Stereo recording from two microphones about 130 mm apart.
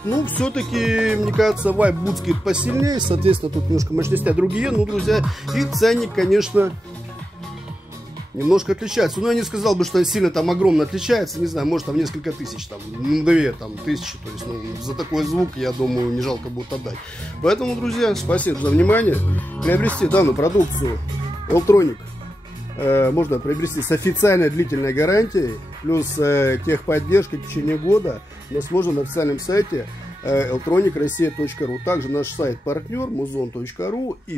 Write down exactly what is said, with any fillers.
Ну, все-таки, мне кажется, вайп Bootskate посильнее, соответственно, тут немножко мощности другие, ну, друзья, и ценник, конечно, немножко отличается. Ну, я не сказал бы, что сильно там огромно отличается, не знаю, может, там несколько тысяч, там, ну, две, там, тысячи, то есть, ну, за такой звук, я думаю, не жалко будет отдать. Поэтому, друзья, спасибо за внимание. Приобрести данную продукцию Eltronic э, можно приобрести с официальной длительной гарантией, плюс э, техподдержка в течение года. Нас можно на официальном сайте э, элтроник россия точка ру. Также наш сайт партнер музон точка ру и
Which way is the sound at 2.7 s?
25° right (ahead or behind).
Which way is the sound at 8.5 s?
5° right (ahead or behind).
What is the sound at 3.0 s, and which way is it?
Speech, 40° right (ahead or behind).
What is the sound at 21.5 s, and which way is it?
Speech, 20° left (ahead or behind).